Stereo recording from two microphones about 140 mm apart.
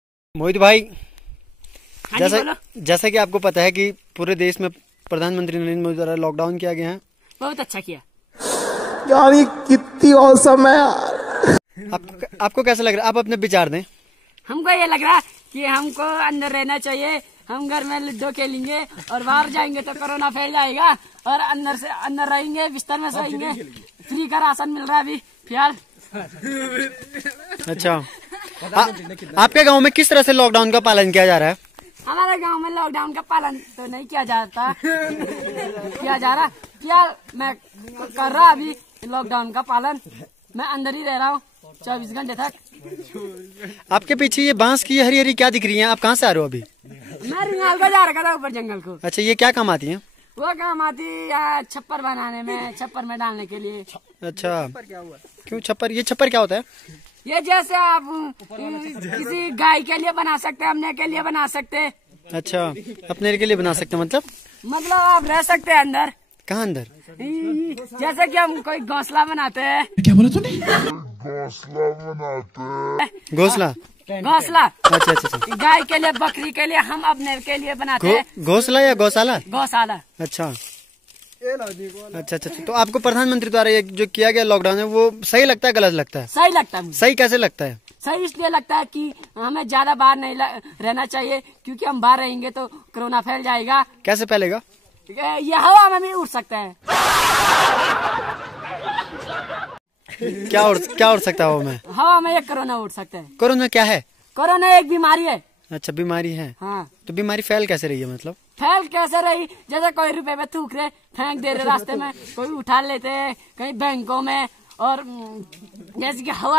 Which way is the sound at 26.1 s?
55° left (ahead or behind).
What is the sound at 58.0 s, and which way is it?
Speech, 20° right (ahead or behind).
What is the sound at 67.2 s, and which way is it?
Speech, 15° right (ahead or behind).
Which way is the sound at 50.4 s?
25° right (ahead or behind).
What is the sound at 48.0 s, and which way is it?
Speech, 15° right (ahead or behind).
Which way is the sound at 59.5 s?
25° right (ahead or behind).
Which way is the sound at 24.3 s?
30° right (ahead or behind).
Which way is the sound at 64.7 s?
35° right (ahead or behind).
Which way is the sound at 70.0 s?
Centre (ahead or behind).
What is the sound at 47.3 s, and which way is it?
Speech, 40° right (ahead or behind).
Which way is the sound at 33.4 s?
20° right (ahead or behind).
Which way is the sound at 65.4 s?
10° right (ahead or behind).